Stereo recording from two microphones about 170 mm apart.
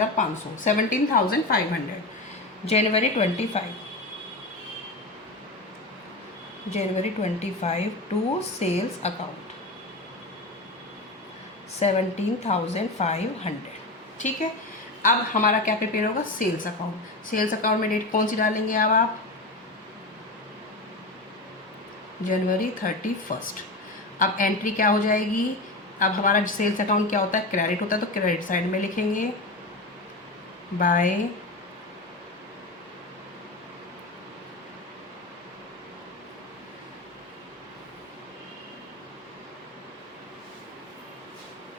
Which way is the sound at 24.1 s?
55° left (ahead or behind).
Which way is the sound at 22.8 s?
50° left (ahead or behind).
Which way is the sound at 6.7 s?
40° left (ahead or behind).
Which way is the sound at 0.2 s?
50° left (ahead or behind).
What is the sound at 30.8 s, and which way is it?
Speech, 50° left (ahead or behind).